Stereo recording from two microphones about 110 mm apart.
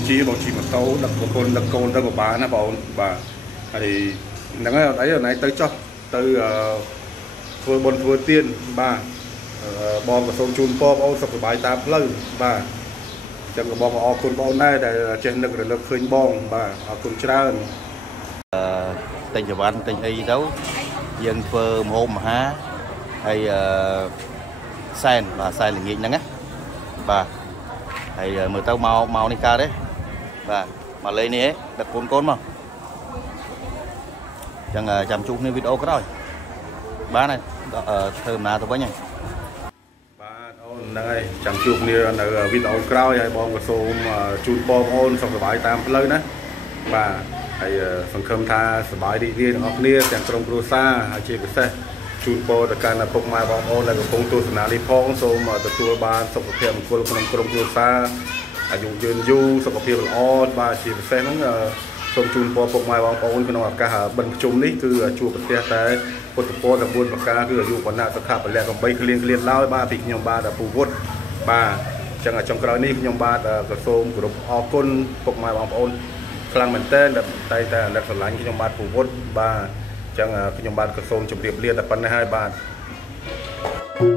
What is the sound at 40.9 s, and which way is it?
Speech, 20° right (ahead or behind).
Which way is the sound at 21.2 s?
Centre (ahead or behind).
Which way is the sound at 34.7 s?
Centre (ahead or behind).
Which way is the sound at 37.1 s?
5° left (ahead or behind).